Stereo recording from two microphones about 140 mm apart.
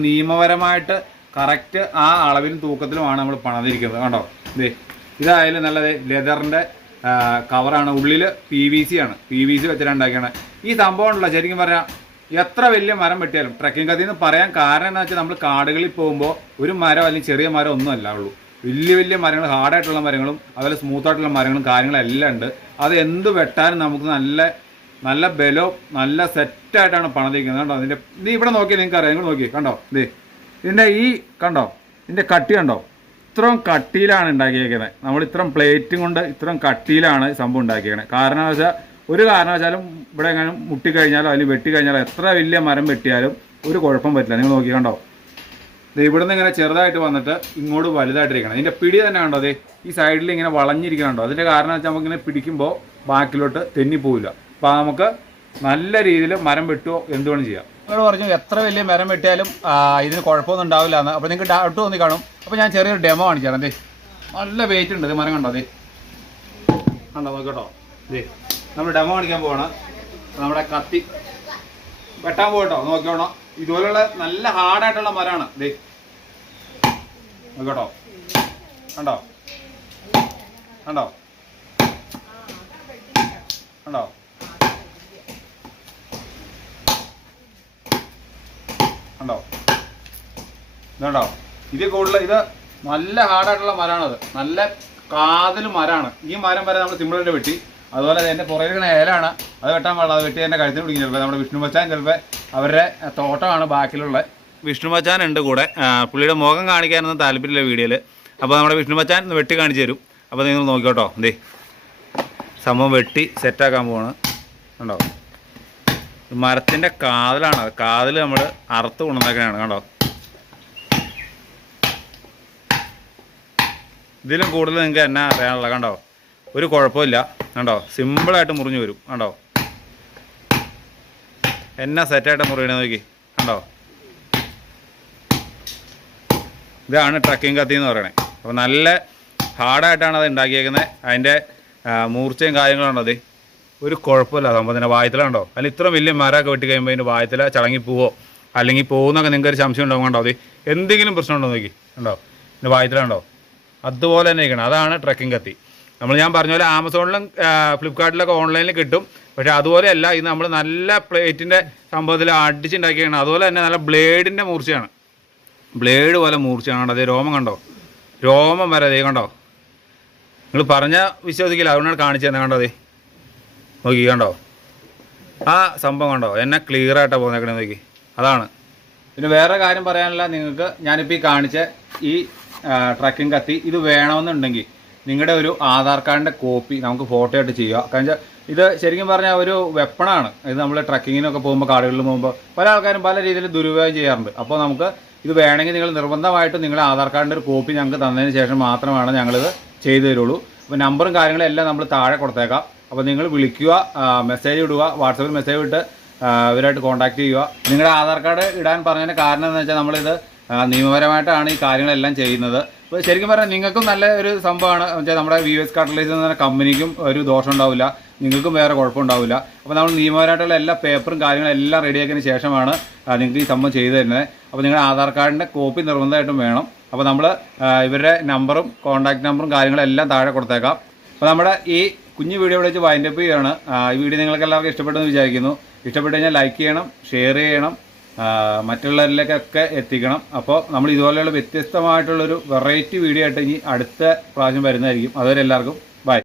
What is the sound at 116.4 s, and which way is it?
Speech, 5° left (ahead or behind).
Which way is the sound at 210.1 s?
5° right (ahead or behind).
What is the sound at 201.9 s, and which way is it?
Cutlery, 10° right (ahead or behind).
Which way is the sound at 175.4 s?
Centre (ahead or behind).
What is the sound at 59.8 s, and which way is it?
Speech, 5° right (ahead or behind).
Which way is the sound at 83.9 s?
5° right (ahead or behind).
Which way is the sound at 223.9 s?
10° right (ahead or behind).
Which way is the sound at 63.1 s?
10° right (ahead or behind).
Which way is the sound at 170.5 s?
5° left (ahead or behind).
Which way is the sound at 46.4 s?
35° right (ahead or behind).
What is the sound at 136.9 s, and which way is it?
Speech, 5° left (ahead or behind).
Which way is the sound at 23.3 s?
35° right (ahead or behind).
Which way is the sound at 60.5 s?
45° right (ahead or behind).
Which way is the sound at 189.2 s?
5° right (ahead or behind).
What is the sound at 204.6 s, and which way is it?
Speech, 10° right (ahead or behind).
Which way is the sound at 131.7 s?
5° left (ahead or behind).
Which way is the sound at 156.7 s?
5° left (ahead or behind).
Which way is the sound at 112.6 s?
5° left (ahead or behind).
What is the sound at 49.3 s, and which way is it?
Speech, 5° right (ahead or behind).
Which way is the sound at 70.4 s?
5° right (ahead or behind).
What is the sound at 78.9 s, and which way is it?
A man's voice, centre (ahead or behind).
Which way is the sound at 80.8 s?
Centre (ahead or behind).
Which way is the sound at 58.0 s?
55° right (ahead or behind).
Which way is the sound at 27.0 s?
40° right (ahead or behind).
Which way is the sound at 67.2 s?
10° right (ahead or behind).